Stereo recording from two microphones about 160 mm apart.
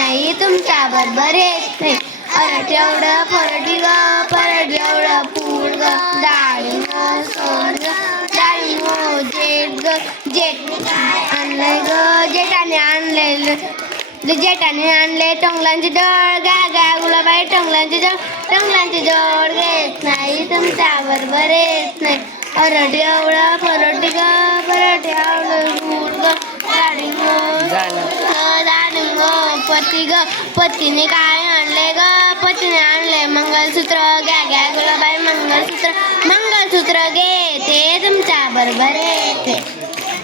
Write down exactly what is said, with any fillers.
नाही तुमच्या बरोबर येते. अरट एवढं परडी ग परडी एवढं फूल ग डाळिंब सोन ग डाळिंब जेठ ग जेठ आणलंय ग जेठाने आणलंय जेठाने आणले टोंगलांचे डोळ गा गा गुलाबाई टोंगलांचे जळ टोंगलांचे जोड घेत नाही तुमच्या बरोबर येत नाही. अरट एवढं परडी ग परडी एवढं फूल ग डाळिंब डाळिंब पती ग पतीने काय आणले ग पतीने आणले मंगलसूत्र घ्या घ्या गुलाबाई मंगलसूत्र मंगलसूत्र घेते तुमच्या बरोबर येते.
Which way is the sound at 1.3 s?
50° right (ahead or behind).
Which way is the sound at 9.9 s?
55° right (ahead or behind).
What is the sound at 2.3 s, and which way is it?
Child singing, 20° right (ahead or behind).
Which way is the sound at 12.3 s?
55° right (ahead or behind).